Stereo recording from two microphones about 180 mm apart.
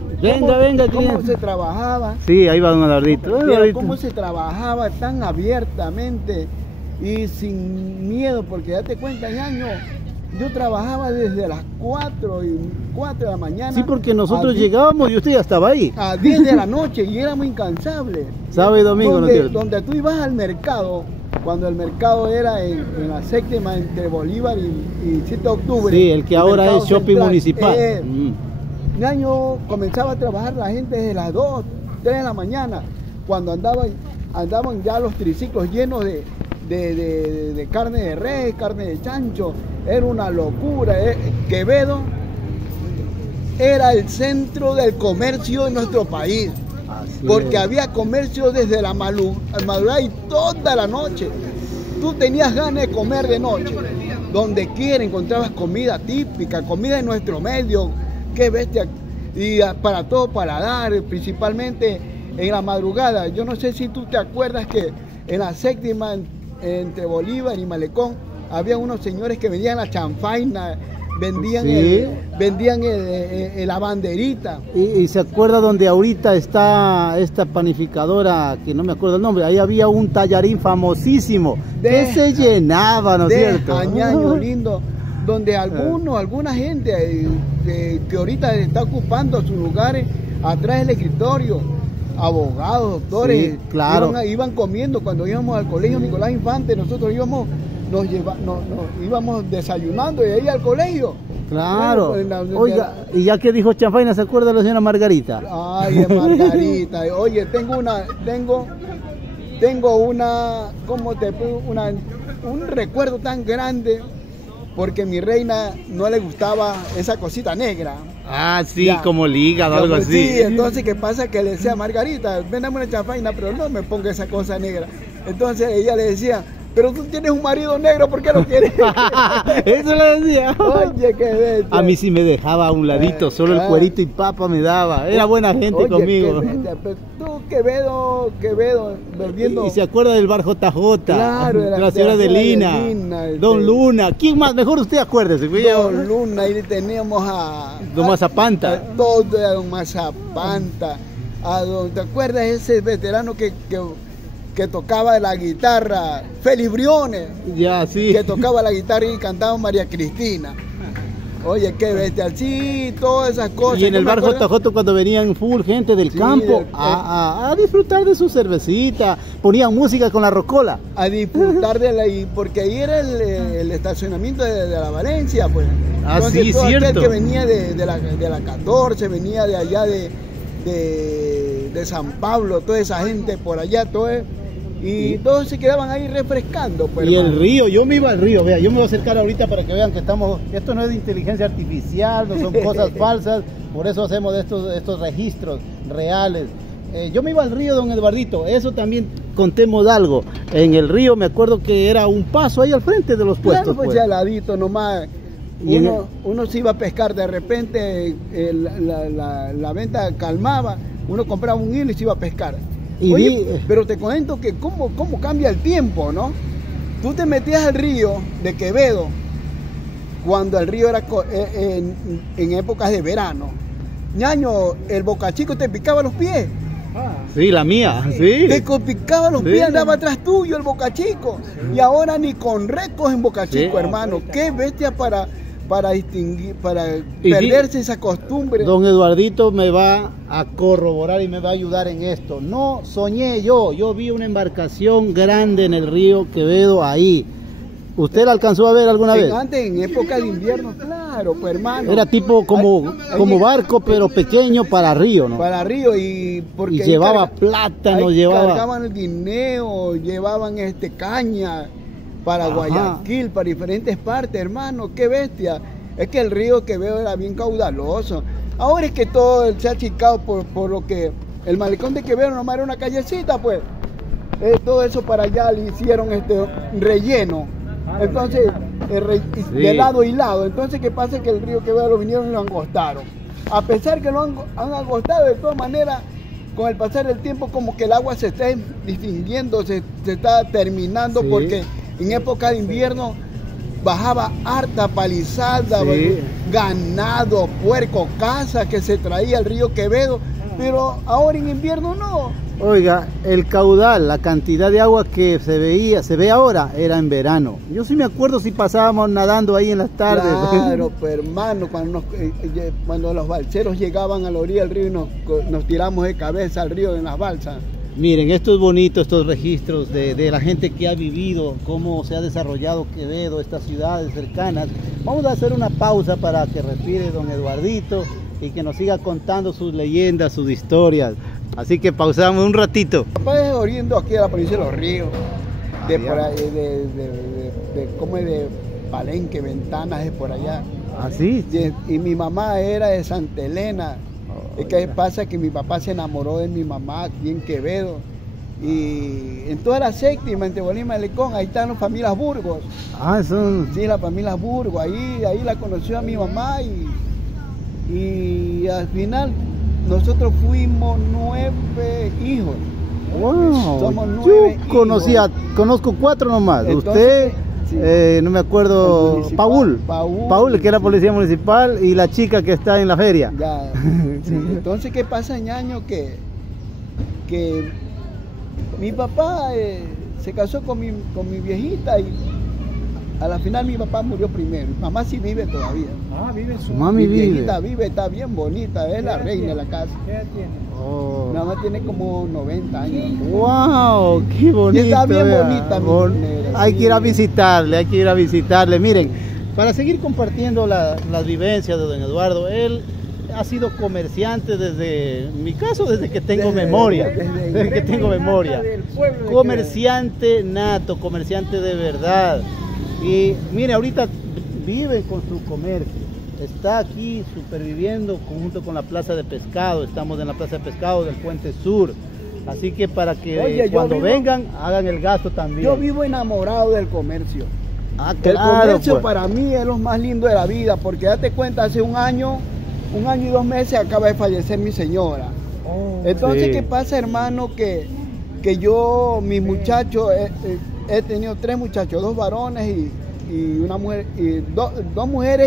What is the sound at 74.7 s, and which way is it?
Speech, 20° right (ahead or behind).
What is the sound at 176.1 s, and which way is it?
Speech, 30° right (ahead or behind).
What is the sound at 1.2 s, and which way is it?
Speech, 10° right (ahead or behind).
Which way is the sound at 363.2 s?
15° right (ahead or behind).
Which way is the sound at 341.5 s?
Centre (ahead or behind).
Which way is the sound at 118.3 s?
30° right (ahead or behind).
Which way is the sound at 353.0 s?
15° right (ahead or behind).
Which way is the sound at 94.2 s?
5° right (ahead or behind).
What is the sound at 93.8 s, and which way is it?
Speech, 20° right (ahead or behind).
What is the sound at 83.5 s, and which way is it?
Speech, centre (ahead or behind).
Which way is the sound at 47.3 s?
Centre (ahead or behind).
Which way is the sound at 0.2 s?
35° right (ahead or behind).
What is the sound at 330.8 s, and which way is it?
Speech, 25° left (ahead or behind).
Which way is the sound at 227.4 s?
30° right (ahead or behind).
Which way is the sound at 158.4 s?
Centre (ahead or behind).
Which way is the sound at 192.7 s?
20° right (ahead or behind).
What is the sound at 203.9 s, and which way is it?
Speech, centre (ahead or behind).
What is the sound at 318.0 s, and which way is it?
Speech, 35° left (ahead or behind).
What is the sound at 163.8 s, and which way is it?
Speech, 25° right (ahead or behind).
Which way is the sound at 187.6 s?
50° right (ahead or behind).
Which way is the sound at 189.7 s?
25° right (ahead or behind).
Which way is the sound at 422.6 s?
10° left (ahead or behind).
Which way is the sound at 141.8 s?
35° right (ahead or behind).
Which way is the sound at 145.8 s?
Centre (ahead or behind).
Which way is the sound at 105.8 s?
30° right (ahead or behind).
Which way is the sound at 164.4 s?
25° right (ahead or behind).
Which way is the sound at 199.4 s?
70° right (ahead or behind).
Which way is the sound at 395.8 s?
20° right (ahead or behind).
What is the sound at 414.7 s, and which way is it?
Speech, 15° left (ahead or behind).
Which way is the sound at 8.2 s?
10° right (ahead or behind).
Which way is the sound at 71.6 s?
20° right (ahead or behind).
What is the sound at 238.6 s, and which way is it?
Speech, 25° right (ahead or behind).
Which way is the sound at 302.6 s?
20° right (ahead or behind).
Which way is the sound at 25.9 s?
25° right (ahead or behind).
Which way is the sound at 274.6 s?
10° right (ahead or behind).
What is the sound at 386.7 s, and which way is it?
Speech, 20° right (ahead or behind).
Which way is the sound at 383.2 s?
Centre (ahead or behind).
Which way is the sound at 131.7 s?
35° right (ahead or behind).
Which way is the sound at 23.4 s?
10° right (ahead or behind).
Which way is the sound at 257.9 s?
40° right (ahead or behind).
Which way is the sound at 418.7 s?
10° left (ahead or behind).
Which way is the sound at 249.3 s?
Centre (ahead or behind).